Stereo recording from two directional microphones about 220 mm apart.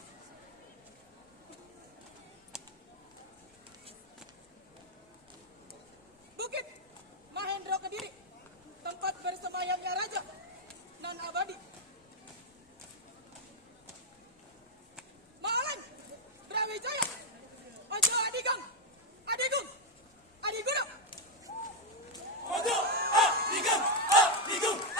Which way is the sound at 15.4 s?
50° right (ahead or behind).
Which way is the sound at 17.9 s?
50° right (ahead or behind).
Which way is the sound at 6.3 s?
50° right (ahead or behind).